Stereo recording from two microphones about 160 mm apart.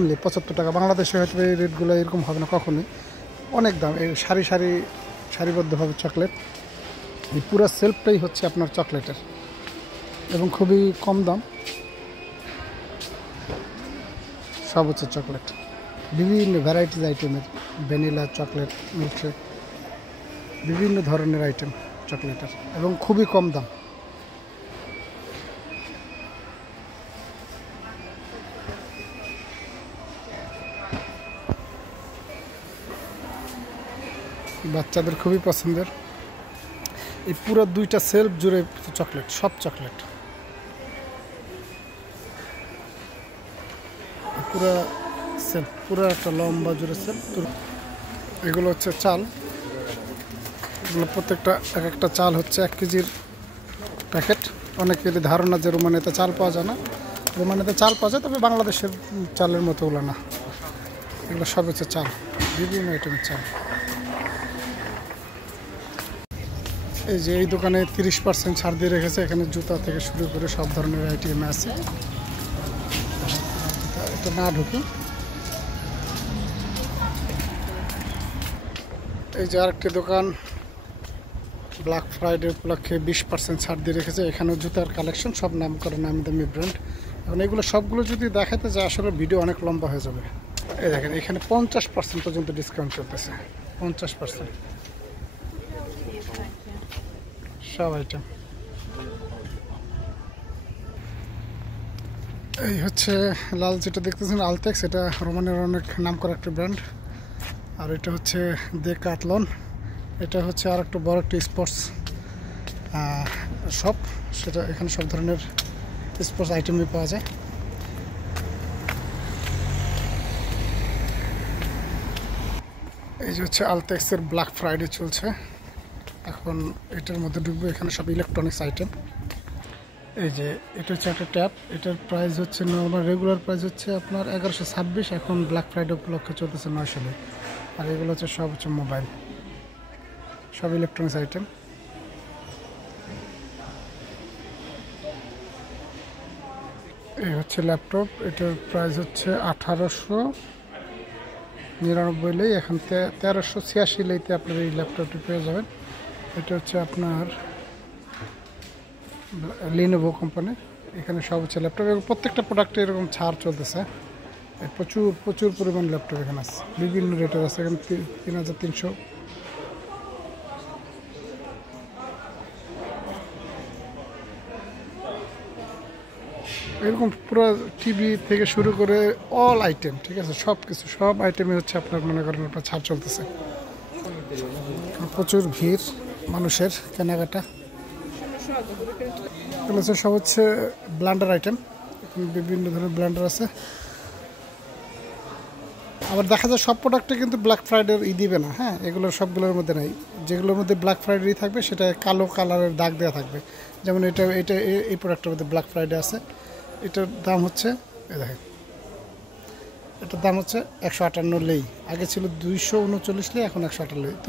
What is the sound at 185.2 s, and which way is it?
Speech, 10° left (ahead or behind).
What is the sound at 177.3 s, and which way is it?
Speech, 10° left (ahead or behind).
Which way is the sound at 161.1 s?
10° left (ahead or behind).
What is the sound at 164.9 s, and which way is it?
Speech, 5° left (ahead or behind).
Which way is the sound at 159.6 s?
10° left (ahead or behind).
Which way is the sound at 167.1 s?
10° left (ahead or behind).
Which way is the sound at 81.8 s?
Centre (ahead or behind).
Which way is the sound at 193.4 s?
5° left (ahead or behind).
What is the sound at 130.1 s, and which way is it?
Speech, 10° left (ahead or behind).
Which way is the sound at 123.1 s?
5° left (ahead or behind).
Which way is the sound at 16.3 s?
20° left (ahead or behind).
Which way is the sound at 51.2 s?
5° left (ahead or behind).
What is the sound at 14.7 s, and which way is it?
Speech, 20° left (ahead or behind).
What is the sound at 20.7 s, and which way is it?
Speech, 15° left (ahead or behind).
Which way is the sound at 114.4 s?
Centre (ahead or behind).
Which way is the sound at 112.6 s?
5° left (ahead or behind).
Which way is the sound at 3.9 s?
10° left (ahead or behind).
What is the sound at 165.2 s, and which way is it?
Speech, 20° left (ahead or behind).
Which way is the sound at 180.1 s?
20° left (ahead or behind).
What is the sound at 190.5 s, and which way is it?
Speech, 15° left (ahead or behind).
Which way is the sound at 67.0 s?
Centre (ahead or behind).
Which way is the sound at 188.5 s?
75° left (ahead or behind).